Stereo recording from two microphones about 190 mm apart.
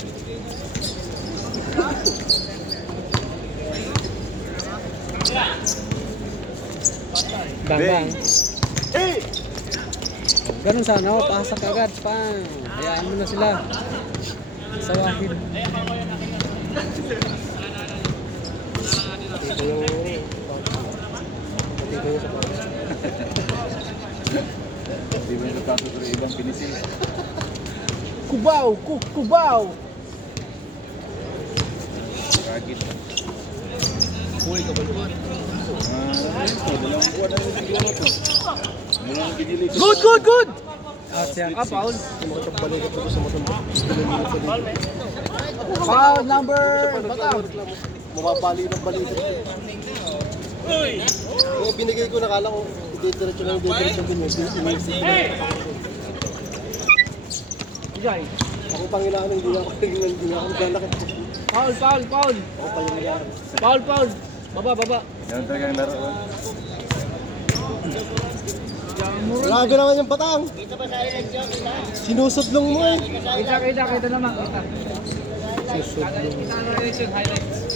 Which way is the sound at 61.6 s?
35° right (ahead or behind).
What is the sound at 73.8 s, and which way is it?
Speech, 30° right (ahead or behind).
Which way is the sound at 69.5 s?
35° left (ahead or behind).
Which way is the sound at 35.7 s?
40° left (ahead or behind).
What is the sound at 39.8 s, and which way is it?
Speech, 10° left (ahead or behind).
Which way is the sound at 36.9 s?
25° left (ahead or behind).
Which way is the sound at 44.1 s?
15° left (ahead or behind).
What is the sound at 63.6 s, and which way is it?
Speech, 35° right (ahead or behind).